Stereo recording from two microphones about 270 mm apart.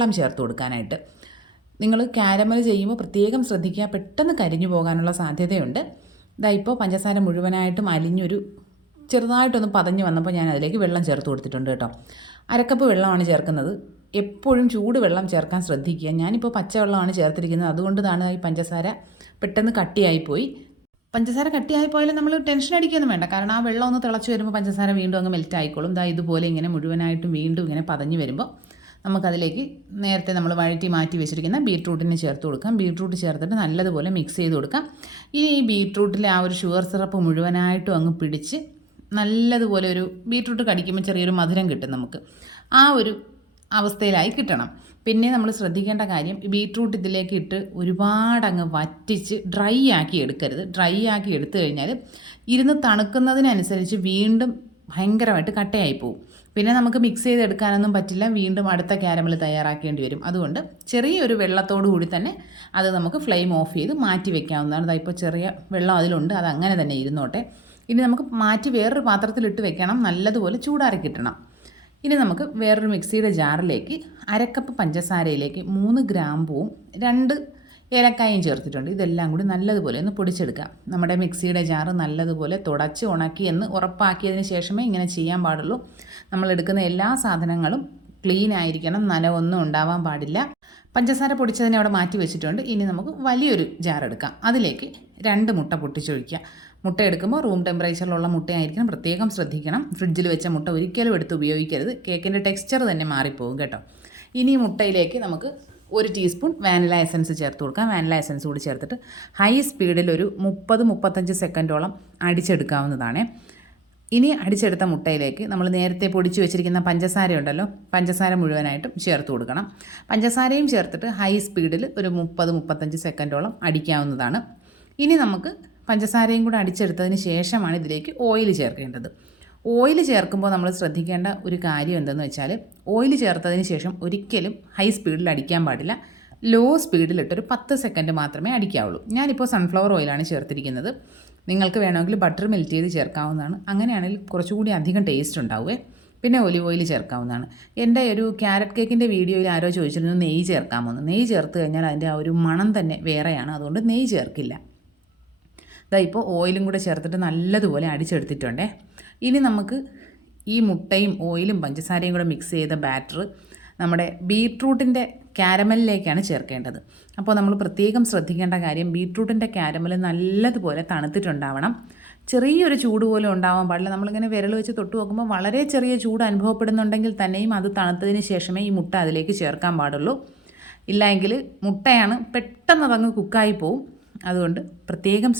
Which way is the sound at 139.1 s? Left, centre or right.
Centre.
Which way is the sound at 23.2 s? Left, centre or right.
Centre.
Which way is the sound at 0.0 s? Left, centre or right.
Centre.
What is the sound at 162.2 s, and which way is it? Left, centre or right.
Speech, centre.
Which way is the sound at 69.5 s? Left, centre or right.
Centre.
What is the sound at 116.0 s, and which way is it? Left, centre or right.
A woman's voice, centre.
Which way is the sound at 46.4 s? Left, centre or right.
Centre.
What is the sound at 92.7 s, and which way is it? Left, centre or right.
Speech, centre.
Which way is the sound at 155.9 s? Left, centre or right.
Centre.